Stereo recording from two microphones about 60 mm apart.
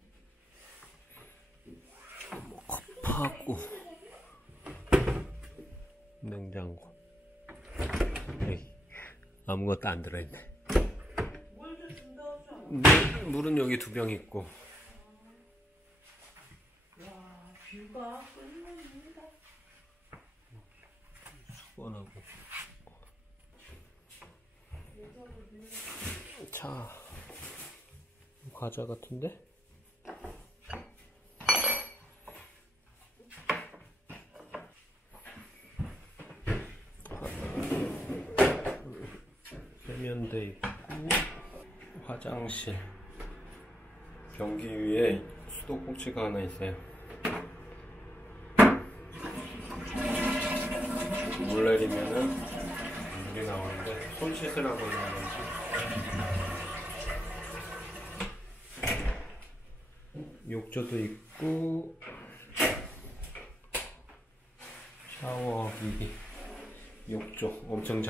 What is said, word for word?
뭐 컵하고 냉장고 에이, 아무것도 안 들어있네. 물, 물은 여기 두 병 있고. 와, 뷰가 끝납니다. 수건하고. 자, 과자 같은데? 세면대 있고, 화장실. 변기 위에 수도꼭지가 하나 있어요. 물 내리면은 물이 나오는데 손 씻으라고 하는 욕조도 있고, 샤워기, 욕조 엄청 잘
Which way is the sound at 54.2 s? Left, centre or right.
Centre.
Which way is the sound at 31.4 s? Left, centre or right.
Centre.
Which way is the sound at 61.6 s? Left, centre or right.
Left.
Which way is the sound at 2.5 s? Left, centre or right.
Left.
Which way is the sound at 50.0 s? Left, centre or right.
Centre.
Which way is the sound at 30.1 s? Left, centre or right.
Centre.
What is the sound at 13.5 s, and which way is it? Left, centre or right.
Speech, left.